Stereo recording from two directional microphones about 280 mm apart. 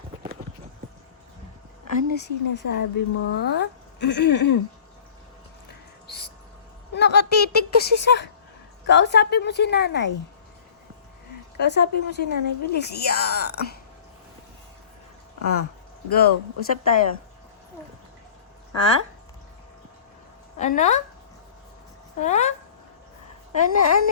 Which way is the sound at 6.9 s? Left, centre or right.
Left.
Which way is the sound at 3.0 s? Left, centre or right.
Left.